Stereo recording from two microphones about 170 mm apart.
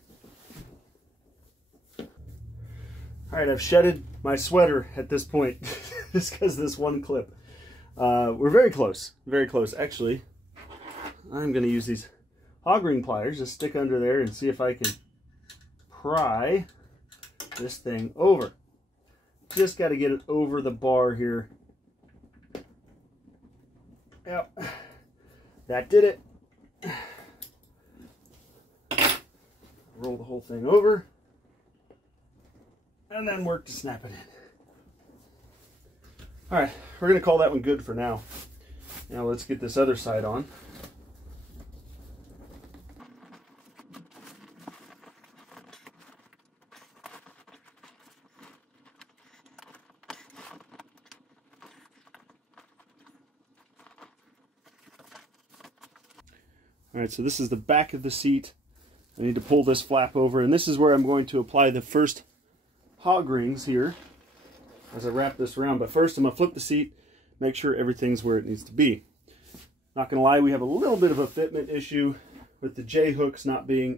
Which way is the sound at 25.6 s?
25° left (ahead or behind).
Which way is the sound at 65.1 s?
35° right (ahead or behind).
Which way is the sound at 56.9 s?
45° right (ahead or behind).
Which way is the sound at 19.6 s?
25° left (ahead or behind).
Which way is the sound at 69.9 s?
30° right (ahead or behind).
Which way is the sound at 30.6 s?
25° left (ahead or behind).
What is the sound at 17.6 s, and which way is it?
Speech, 20° left (ahead or behind).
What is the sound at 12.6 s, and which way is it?
Speech, 20° left (ahead or behind).